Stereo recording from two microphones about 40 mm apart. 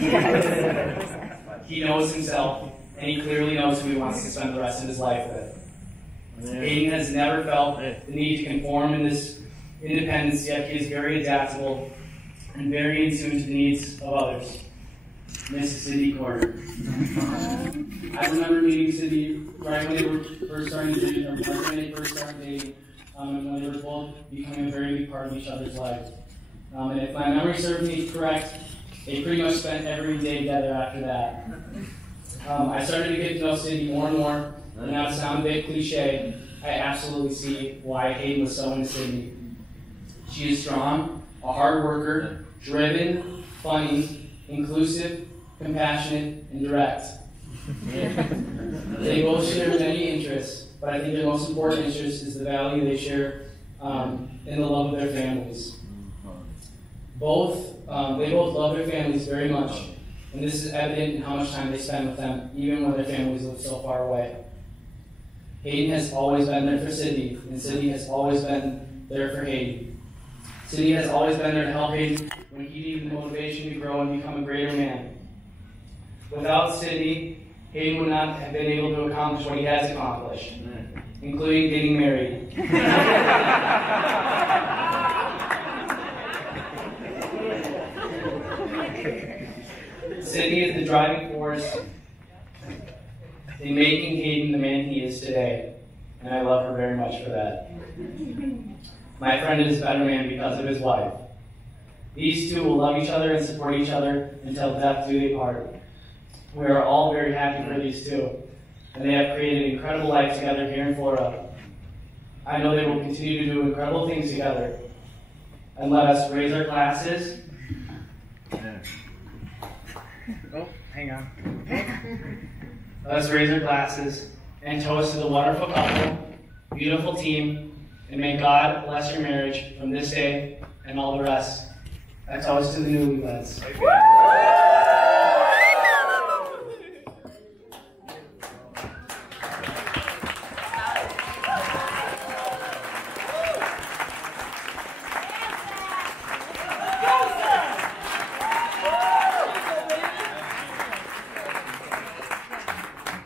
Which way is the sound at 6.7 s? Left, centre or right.
Centre.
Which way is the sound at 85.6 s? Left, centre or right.
Right.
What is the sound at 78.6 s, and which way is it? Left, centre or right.
A man's voice, right.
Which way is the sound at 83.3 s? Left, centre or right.
Right.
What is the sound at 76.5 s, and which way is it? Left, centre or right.
A man's voice, right.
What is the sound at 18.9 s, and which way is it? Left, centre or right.
A man's voice, right.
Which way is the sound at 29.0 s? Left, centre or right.
Centre.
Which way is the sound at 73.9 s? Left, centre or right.
Right.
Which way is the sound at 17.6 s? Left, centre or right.
Left.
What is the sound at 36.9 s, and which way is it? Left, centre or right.
A man's voice, centre.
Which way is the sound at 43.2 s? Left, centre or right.
Right.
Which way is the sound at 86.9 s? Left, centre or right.
Centre.